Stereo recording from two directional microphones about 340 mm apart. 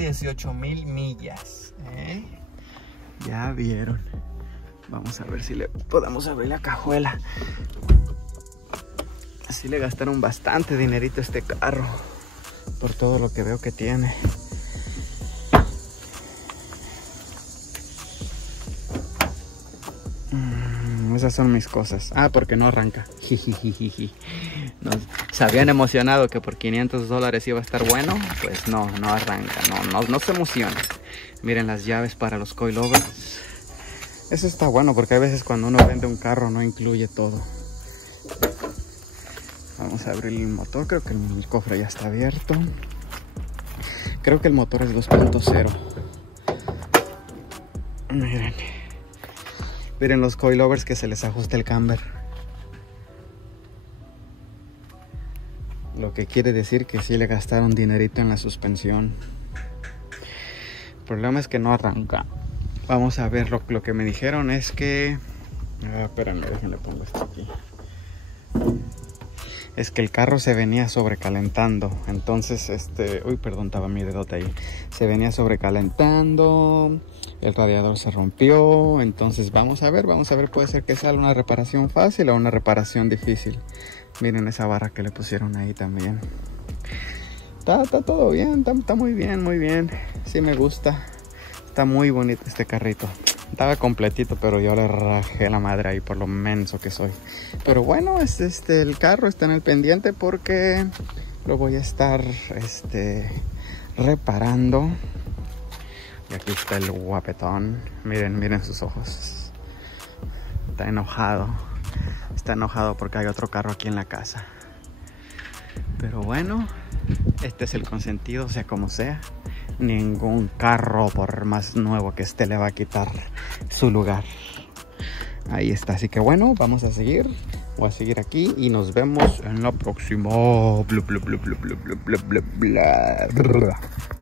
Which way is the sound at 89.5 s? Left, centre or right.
Centre.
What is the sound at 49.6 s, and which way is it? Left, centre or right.
Speech, centre.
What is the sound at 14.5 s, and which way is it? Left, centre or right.
Music, centre.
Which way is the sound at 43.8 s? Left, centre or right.
Centre.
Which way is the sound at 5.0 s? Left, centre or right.
Centre.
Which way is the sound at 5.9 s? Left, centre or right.
Centre.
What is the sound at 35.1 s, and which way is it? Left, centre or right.
Speech, centre.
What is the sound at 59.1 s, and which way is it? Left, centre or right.
Music, centre.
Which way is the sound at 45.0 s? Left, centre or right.
Centre.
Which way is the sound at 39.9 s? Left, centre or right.
Centre.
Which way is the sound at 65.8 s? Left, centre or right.
Left.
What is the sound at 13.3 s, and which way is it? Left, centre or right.
Speech, centre.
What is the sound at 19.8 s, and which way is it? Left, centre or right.
Music, centre.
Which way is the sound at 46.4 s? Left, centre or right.
Centre.